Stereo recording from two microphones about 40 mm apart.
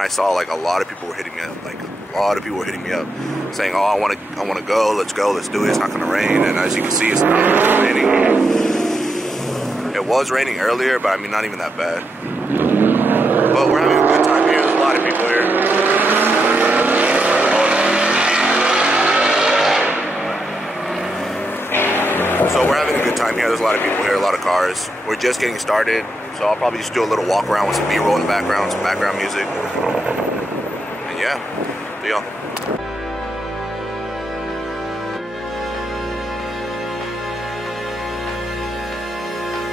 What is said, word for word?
I saw like a lot of people were hitting me up, like a lot of people were hitting me up saying, oh, I want to I want to go, let's go, let's do it, it's not going to rain. And as you can see, it's not raining. It was raining earlier, but I mean, not even that bad. But we're having a good time here. There's a lot of people here. So we're having a good time here. There's a lot of people here, a lot of cars. We're just getting started, so I'll probably just do a little walk around with some B-roll in the background, some background music. And yeah, see y'all.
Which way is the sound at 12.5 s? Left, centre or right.
Right.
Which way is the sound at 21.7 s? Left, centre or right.
Left.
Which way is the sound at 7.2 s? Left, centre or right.
Right.